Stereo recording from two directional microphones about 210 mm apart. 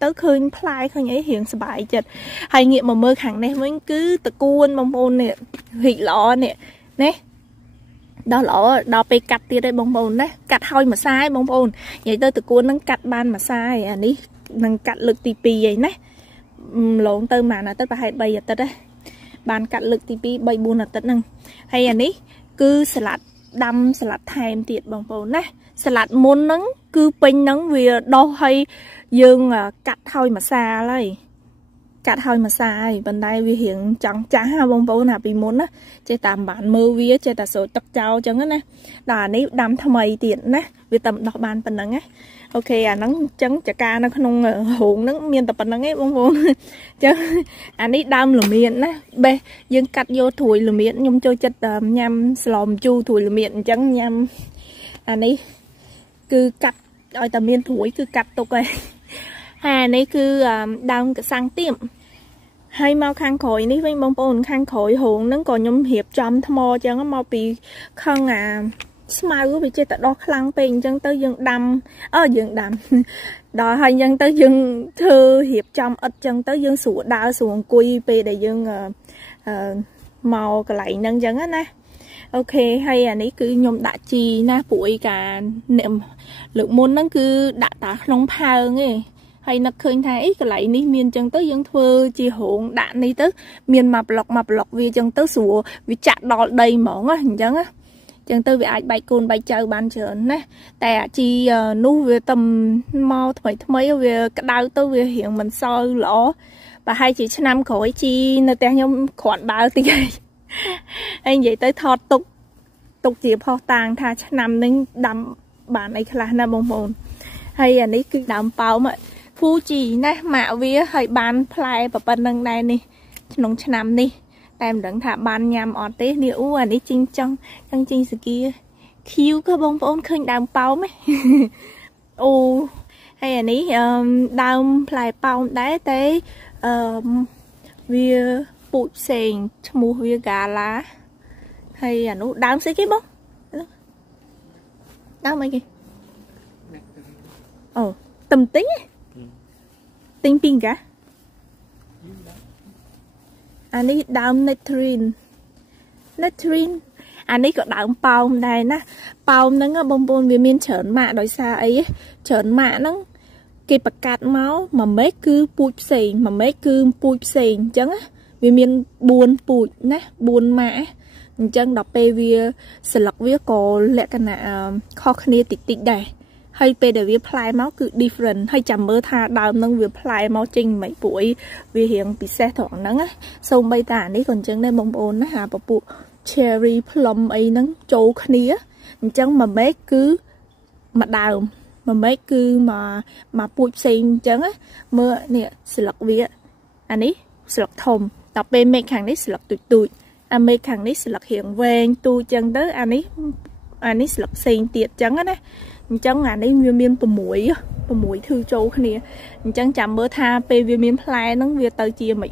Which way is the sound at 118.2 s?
Centre (ahead or behind).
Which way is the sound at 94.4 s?
15° right (ahead or behind).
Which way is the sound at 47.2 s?
5° right (ahead or behind).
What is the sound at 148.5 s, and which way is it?
Speech, 10° left (ahead or behind).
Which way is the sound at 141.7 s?
Centre (ahead or behind).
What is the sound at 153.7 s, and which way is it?
Speech, 15° right (ahead or behind).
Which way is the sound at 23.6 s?
15° right (ahead or behind).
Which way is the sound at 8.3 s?
10° right (ahead or behind).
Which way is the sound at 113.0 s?
10° right (ahead or behind).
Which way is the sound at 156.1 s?
15° right (ahead or behind).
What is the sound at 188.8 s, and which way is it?
A woman's voice, 15° right (ahead or behind).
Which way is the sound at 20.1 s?
25° right (ahead or behind).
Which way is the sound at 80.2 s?
Centre (ahead or behind).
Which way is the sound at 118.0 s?
20° right (ahead or behind).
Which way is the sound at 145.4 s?
5° right (ahead or behind).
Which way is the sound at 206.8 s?
Centre (ahead or behind).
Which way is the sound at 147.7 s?
15° right (ahead or behind).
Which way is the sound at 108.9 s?
Centre (ahead or behind).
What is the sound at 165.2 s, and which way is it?
A woman's voice, 25° right (ahead or behind).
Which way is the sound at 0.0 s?
5° right (ahead or behind).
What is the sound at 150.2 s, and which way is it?
Speech, 5° right (ahead or behind).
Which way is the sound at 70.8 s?
5° right (ahead or behind).